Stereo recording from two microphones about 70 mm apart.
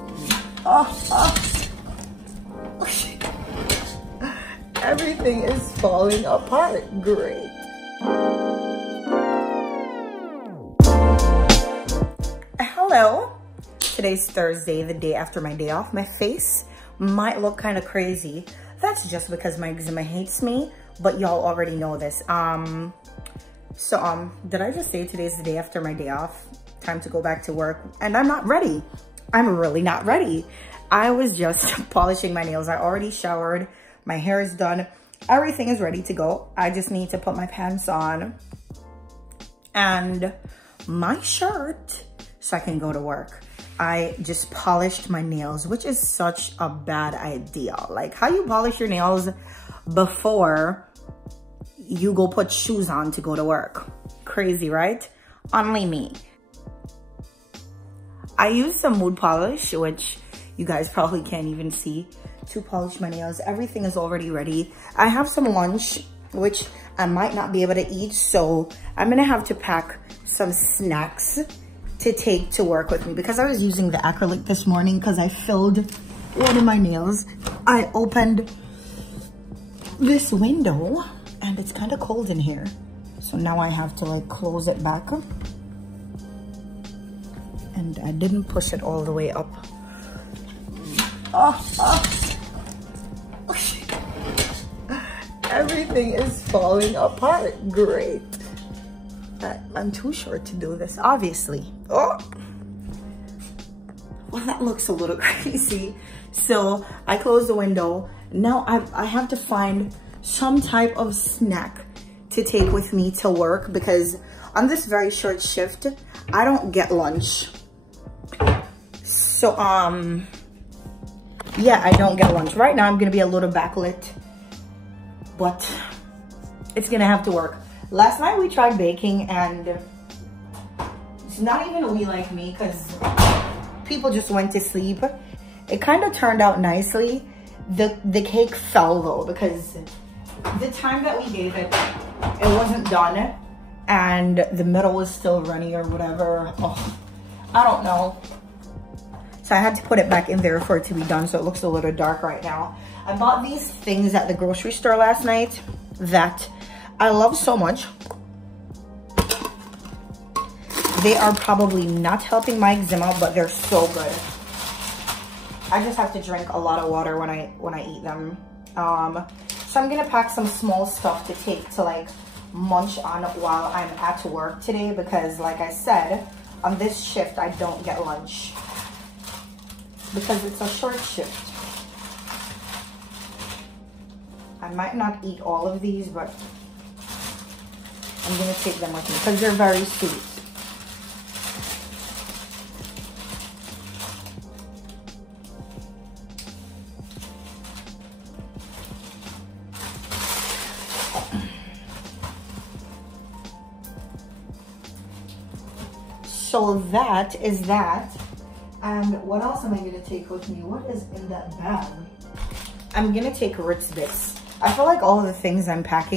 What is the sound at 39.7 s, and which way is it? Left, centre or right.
A woman's voice, left.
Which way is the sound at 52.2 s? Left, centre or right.
Left.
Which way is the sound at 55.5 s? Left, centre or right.
Centre.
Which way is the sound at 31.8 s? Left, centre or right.
Left.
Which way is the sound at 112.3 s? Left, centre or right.
Left.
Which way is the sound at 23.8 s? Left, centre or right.
Left.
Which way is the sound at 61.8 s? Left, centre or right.
Left.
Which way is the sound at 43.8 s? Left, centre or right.
Left.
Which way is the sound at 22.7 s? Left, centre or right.
Left.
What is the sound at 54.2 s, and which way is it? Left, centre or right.
Speech, left.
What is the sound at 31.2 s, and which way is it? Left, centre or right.
A woman's voice, left.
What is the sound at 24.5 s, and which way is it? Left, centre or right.
A woman's voice, left.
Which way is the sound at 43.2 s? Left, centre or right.
Centre.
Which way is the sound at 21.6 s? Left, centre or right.
Left.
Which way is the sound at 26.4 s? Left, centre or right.
Centre.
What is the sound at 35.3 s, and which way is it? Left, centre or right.
A woman's voice, left.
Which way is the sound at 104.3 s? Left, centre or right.
Centre.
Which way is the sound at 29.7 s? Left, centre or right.
Centre.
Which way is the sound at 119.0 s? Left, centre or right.
Left.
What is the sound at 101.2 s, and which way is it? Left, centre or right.
A woman's voice, centre.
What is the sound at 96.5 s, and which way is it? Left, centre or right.
Speech, centre.